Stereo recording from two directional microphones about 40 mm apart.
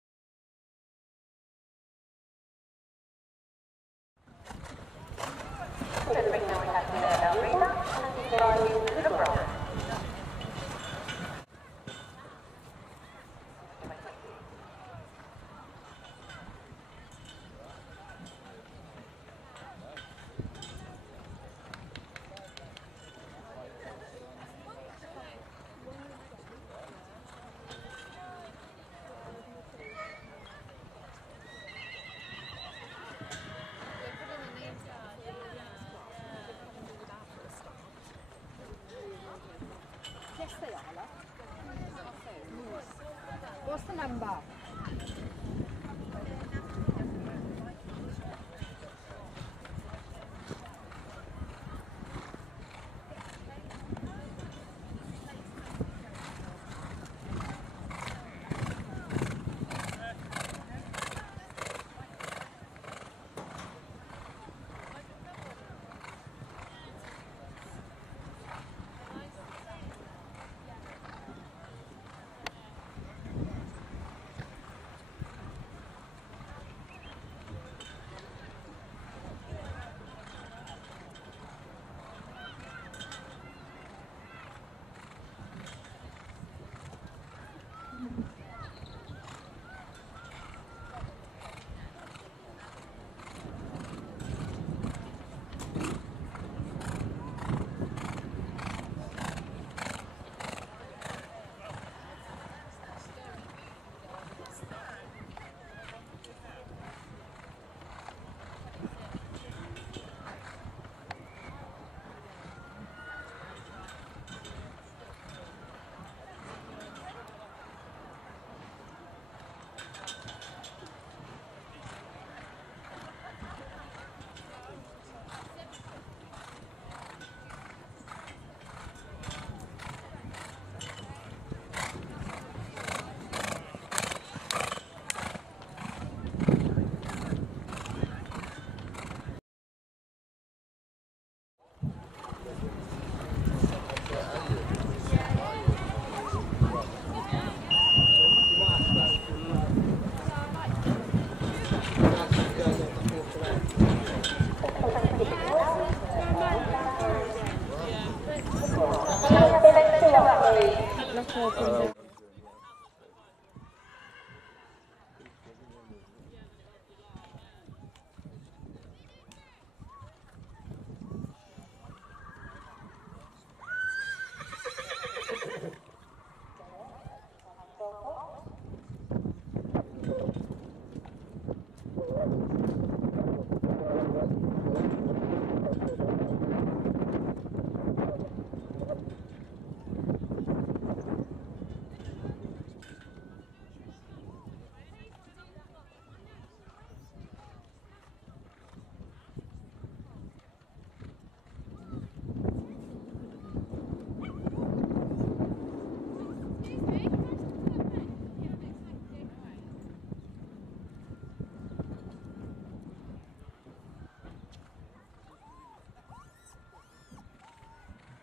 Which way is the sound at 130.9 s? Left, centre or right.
Centre.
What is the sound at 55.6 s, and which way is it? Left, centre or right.
Vehicle, centre.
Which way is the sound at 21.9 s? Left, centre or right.
Centre.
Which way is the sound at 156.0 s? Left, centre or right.
Centre.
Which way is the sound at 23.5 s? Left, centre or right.
Centre.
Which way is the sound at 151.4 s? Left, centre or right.
Centre.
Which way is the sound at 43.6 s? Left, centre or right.
Centre.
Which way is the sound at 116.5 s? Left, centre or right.
Centre.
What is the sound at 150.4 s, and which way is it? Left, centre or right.
Boat, centre.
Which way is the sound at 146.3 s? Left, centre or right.
Centre.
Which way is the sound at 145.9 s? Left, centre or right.
Centre.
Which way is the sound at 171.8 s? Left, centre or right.
Centre.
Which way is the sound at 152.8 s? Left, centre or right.
Centre.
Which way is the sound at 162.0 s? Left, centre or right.
Centre.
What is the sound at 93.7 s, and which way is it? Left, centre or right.
Vehicle, centre.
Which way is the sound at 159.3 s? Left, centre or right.
Centre.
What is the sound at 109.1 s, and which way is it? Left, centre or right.
Vehicle, centre.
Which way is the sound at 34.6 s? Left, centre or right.
Centre.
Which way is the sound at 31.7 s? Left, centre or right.
Centre.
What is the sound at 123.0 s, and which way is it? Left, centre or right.
Vehicle, centre.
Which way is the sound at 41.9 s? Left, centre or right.
Centre.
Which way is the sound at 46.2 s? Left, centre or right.
Centre.